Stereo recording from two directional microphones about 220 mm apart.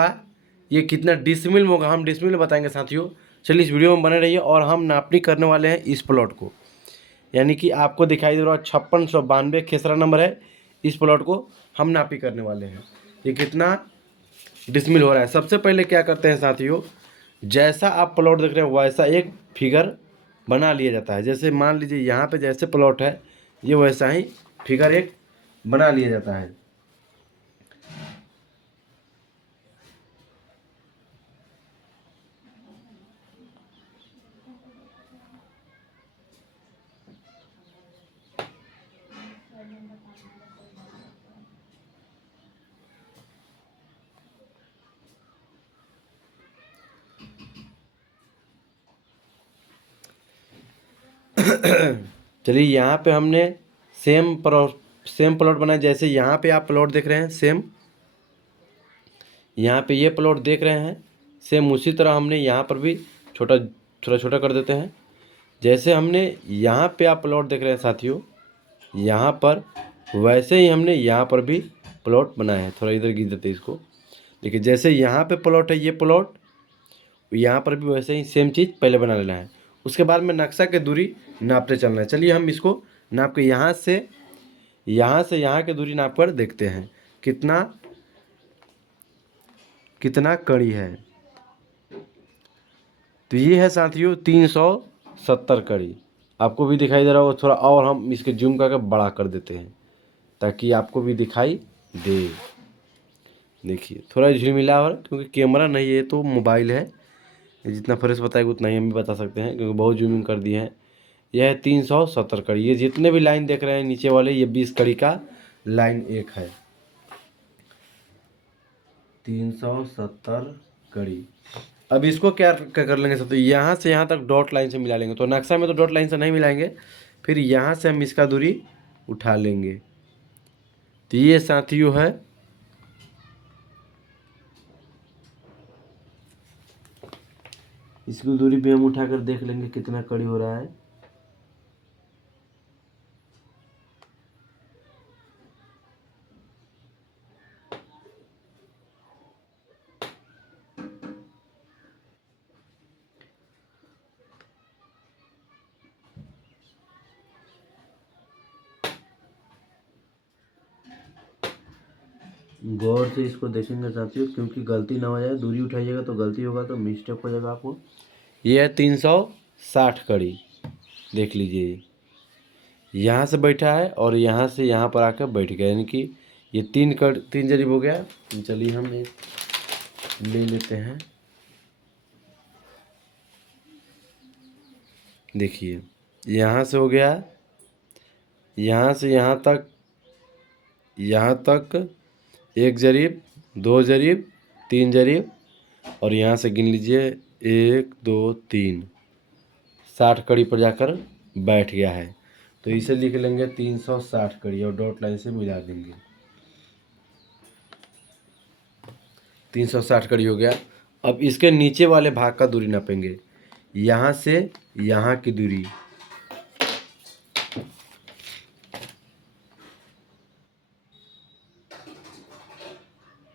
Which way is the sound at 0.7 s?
50° right (ahead or behind).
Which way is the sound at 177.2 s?
50° right (ahead or behind).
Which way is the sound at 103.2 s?
35° right (ahead or behind).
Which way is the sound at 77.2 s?
35° right (ahead or behind).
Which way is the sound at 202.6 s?
60° right (ahead or behind).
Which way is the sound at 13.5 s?
60° right (ahead or behind).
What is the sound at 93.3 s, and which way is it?
Speech, 55° right (ahead or behind).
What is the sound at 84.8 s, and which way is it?
Speech, 30° right (ahead or behind).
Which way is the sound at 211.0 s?
35° right (ahead or behind).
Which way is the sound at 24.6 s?
55° right (ahead or behind).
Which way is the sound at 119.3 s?
55° right (ahead or behind).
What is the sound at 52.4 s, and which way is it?
Speech, 30° right (ahead or behind).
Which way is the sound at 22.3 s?
45° right (ahead or behind).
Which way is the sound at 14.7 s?
40° right (ahead or behind).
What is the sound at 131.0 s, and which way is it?
Speech, 55° right (ahead or behind).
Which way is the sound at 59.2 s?
30° right (ahead or behind).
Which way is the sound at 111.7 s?
30° right (ahead or behind).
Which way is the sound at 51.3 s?
55° right (ahead or behind).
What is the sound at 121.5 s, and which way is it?
Speech, 60° right (ahead or behind).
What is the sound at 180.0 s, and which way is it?
Speech, 25° right (ahead or behind).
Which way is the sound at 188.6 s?
35° right (ahead or behind).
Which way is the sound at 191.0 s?
35° right (ahead or behind).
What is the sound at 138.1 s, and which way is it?
Speech, 35° right (ahead or behind).